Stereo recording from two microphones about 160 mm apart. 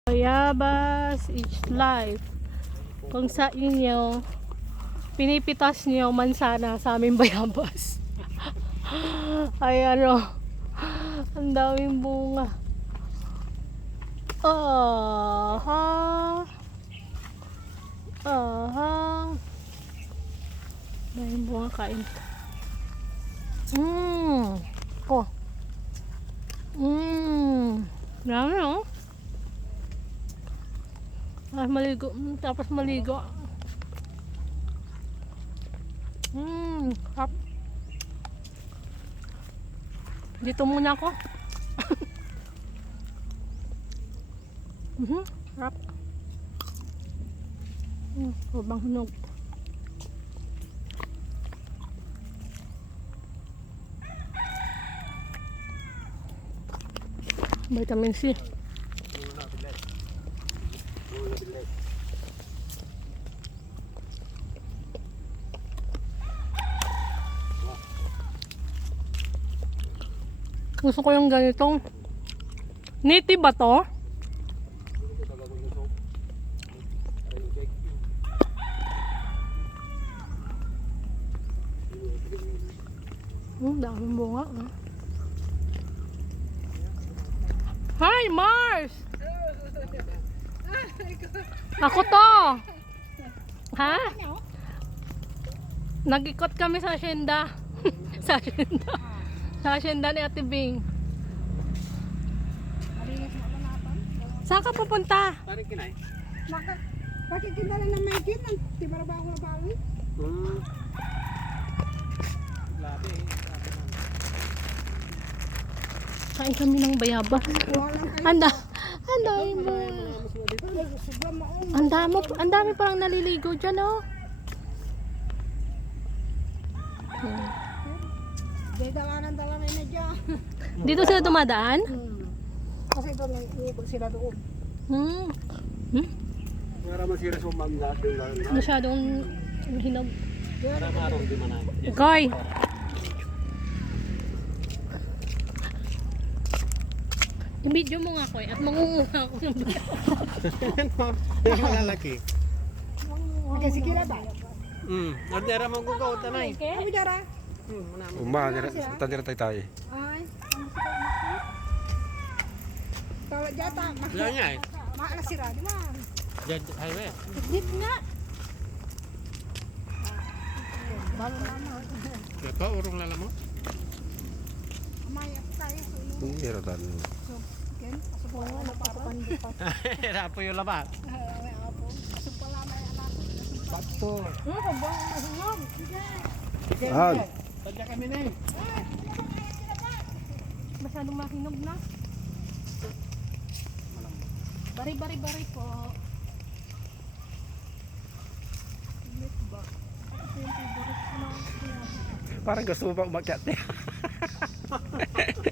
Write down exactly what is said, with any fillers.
Bayabas is life. Kung sa inyo pinipitas niyo mansana, sa aming bayabas. Ay ano, ang daming bunga. Aha. Aha. Daming bunga, kain. Mmm. Oh. Mmm. Dami oh. Ah, maligo. Tapos maligo. Mmm. Hap. Dito muna ako. Mhm. Hap. Hmm, ubang hinog. Vitamin C. Gusto ko yung ganitong native ba to? Hmm, daming bunga eh. Hi, Mars! Ako to! Ha? Nag-ikot kami sa asyenda. Sa asyenda. Sa asyenda ni Ate Bing. Saan ka pupunta? Parang kinay. Pakikinda lang ng may kin. Di ba ba ako mabali? Hmm. Labi eh. Kain kami ng bayabas. Anda, anda mo. Ang dami, ang dami parang naliligo diyan oh. Hmm. Dalanan-dalanan na diyan. Dito sila dumadaan? Hmm. Kasi ito nag-iikot sila doon. Hmm. Hmm. Para masira sa manda doon lang. Masyadong hinog. Koy. I-video mo nga, Koy, at mangunguha ako ng video. Yung malalaki. Hindi, sige na ba? Hmm, nardera mong gugaw, tanay. Ano dara? Uma, tandira tayo tayo. Ay, tawag jata. Wala niya eh. Maala sira, di ba? Diyan, highway. Jeep nga. Balo lama. Siapa urung lala mo? Amaya tayo. Hindi, ratan. Era po yung labat. Pato. Saan? Tadya kami na eh. Masyadong mahinog na. Bari-bari-bari po. Parang gusto mo pa umakyat niya.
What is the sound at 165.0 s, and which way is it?
Speech, 20° right (ahead or behind).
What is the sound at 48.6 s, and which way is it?
Speech, 20° right (ahead or behind).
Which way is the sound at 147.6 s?
40° right (ahead or behind).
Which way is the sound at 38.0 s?
15° right (ahead or behind).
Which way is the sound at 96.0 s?
Centre (ahead or behind).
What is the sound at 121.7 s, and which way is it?
Speech, 20° right (ahead or behind).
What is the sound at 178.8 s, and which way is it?
Speech, 55° left (ahead or behind).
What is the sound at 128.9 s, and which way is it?
Speech, 90° left.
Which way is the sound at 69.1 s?
40° right (ahead or behind).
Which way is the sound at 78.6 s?
30° right (ahead or behind).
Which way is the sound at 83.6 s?
5° left (ahead or behind).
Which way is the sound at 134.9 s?
25° right (ahead or behind).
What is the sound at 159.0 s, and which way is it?
Speech, 5° left (ahead or behind).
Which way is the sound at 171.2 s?
15° left (ahead or behind).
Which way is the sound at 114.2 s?
15° left (ahead or behind).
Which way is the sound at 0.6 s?
Centre (ahead or behind).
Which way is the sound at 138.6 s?
35° right (ahead or behind).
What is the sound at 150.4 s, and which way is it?
Speech, 90° left.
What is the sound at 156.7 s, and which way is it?
A woman's voice, 40° right (ahead or behind).